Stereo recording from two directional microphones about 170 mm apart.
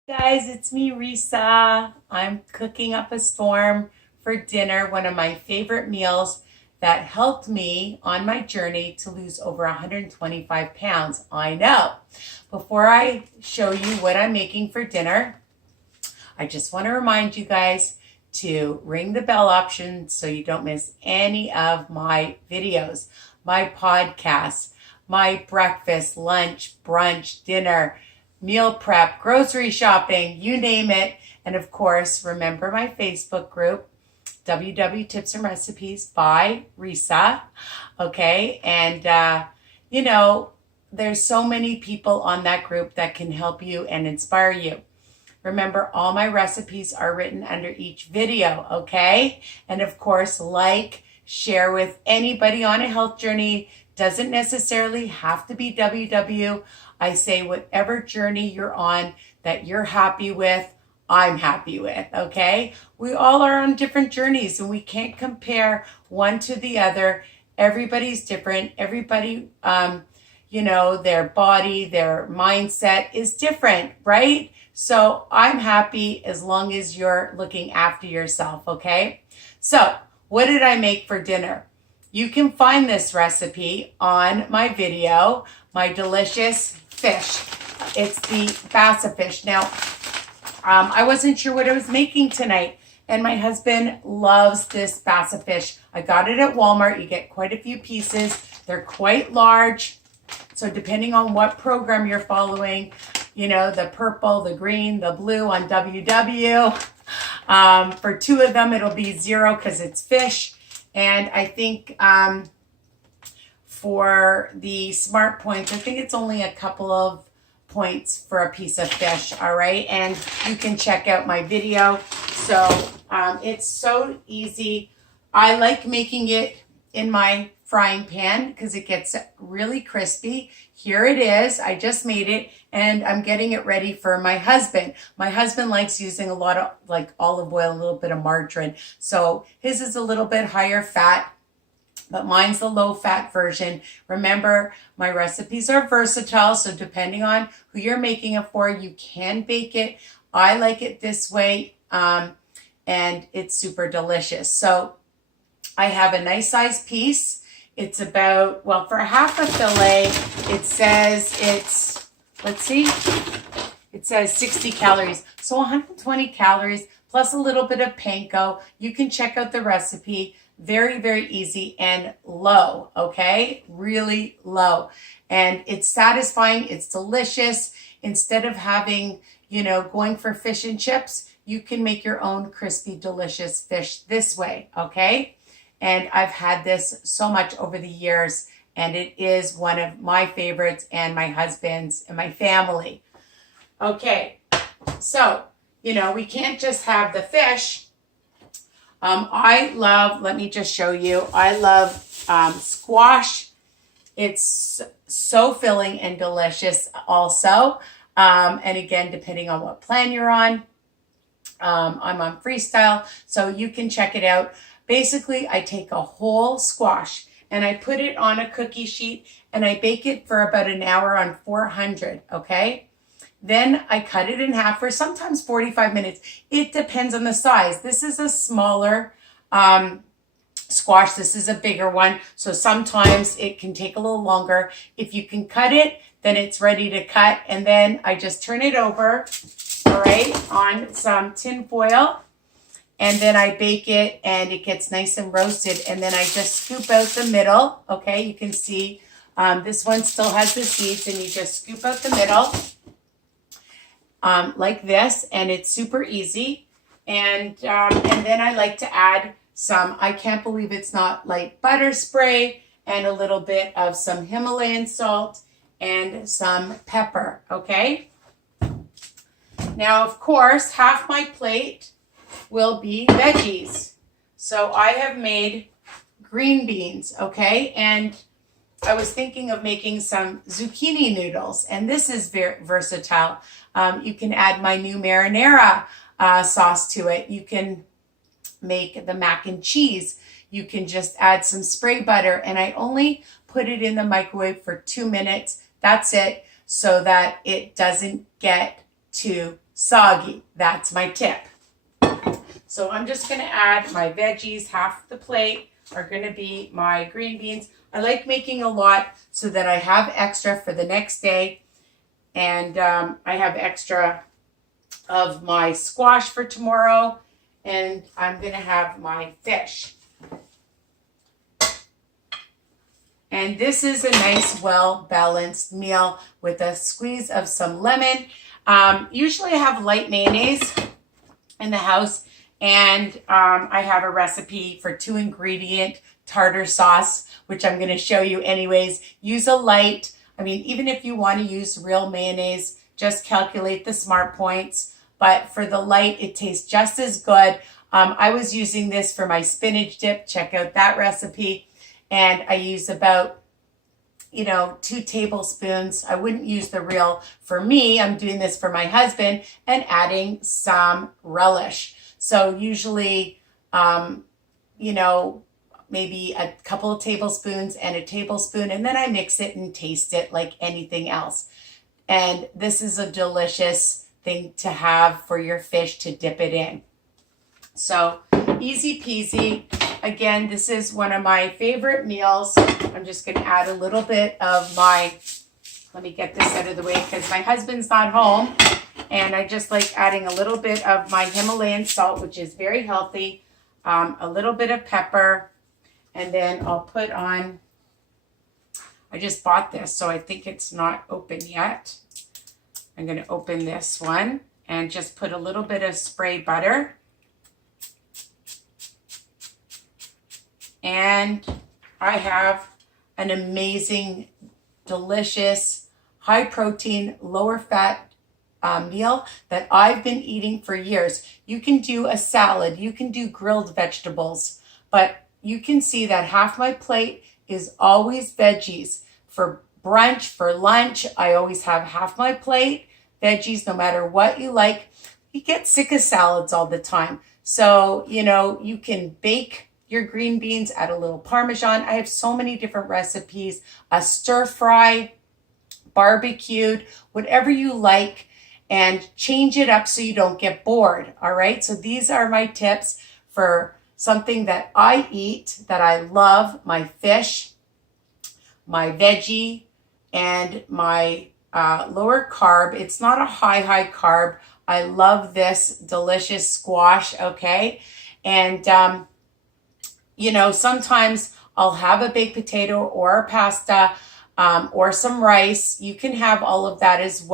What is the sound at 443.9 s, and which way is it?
A woman's voice, 10° left (ahead or behind).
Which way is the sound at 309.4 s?
15° left (ahead or behind).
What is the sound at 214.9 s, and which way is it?
Speech, 15° left (ahead or behind).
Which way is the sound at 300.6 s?
15° left (ahead or behind).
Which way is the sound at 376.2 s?
15° left (ahead or behind).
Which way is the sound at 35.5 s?
10° left (ahead or behind).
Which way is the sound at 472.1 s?
10° left (ahead or behind).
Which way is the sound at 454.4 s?
10° left (ahead or behind).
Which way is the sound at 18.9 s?
10° left (ahead or behind).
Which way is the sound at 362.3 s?
10° left (ahead or behind).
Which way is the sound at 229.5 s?
10° left (ahead or behind).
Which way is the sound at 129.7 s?
15° left (ahead or behind).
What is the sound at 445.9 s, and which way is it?
A woman's voice, 10° left (ahead or behind).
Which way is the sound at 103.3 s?
10° left (ahead or behind).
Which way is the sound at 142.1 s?
15° left (ahead or behind).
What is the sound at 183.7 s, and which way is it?
Speech, 20° left (ahead or behind).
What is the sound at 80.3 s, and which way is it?
Speech, 10° left (ahead or behind).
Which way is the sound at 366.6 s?
15° left (ahead or behind).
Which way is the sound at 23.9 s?
10° left (ahead or behind).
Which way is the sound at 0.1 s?
10° left (ahead or behind).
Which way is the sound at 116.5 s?
15° left (ahead or behind).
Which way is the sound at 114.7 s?
15° left (ahead or behind).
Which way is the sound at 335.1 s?
15° left (ahead or behind).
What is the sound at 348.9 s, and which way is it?
Speech, 10° left (ahead or behind).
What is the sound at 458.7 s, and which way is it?
A woman's voice, 10° left (ahead or behind).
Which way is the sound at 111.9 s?
20° left (ahead or behind).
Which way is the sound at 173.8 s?
20° left (ahead or behind).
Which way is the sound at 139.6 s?
15° left (ahead or behind).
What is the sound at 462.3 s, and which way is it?
A woman's voice, 10° left (ahead or behind).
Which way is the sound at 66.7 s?
10° left (ahead or behind).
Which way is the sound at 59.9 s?
10° left (ahead or behind).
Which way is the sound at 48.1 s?
10° left (ahead or behind).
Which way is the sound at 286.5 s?
20° left (ahead or behind).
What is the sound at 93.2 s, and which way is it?
Speech, 10° left (ahead or behind).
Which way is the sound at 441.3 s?
10° left (ahead or behind).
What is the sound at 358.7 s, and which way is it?
A woman's voice, 15° left (ahead or behind).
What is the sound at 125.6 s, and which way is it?
A woman's voice, 25° left (ahead or behind).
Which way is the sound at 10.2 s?
15° left (ahead or behind).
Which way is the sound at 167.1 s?
15° left (ahead or behind).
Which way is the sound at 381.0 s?
15° left (ahead or behind).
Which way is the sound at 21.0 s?
10° left (ahead or behind).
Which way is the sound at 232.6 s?
10° left (ahead or behind).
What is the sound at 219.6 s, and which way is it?
Speech, 15° left (ahead or behind).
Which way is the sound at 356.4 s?
15° left (ahead or behind).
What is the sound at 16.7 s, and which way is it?
Speech, 10° left (ahead or behind).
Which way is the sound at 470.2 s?
10° left (ahead or behind).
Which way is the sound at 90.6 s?
15° left (ahead or behind).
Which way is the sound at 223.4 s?
15° left (ahead or behind).